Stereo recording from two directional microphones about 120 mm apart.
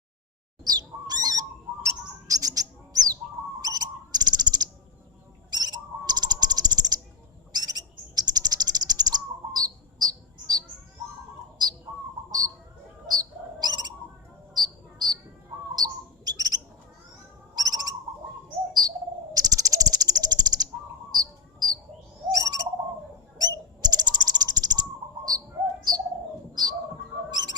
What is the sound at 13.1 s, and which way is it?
Bird, 35° right (ahead or behind).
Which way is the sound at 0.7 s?
35° right (ahead or behind).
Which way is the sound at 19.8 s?
30° right (ahead or behind).